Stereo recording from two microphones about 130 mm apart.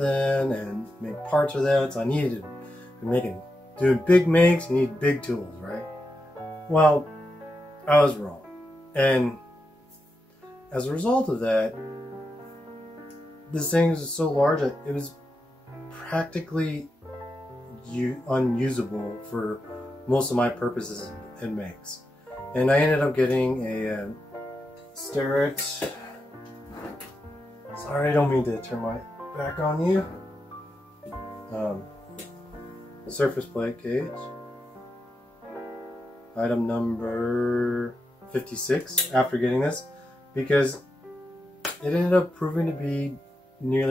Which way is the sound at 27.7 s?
15° left (ahead or behind).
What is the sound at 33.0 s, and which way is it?
Speech, 10° left (ahead or behind).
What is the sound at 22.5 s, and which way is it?
Speech, 10° left (ahead or behind).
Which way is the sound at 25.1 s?
Centre (ahead or behind).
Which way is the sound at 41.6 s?
5° left (ahead or behind).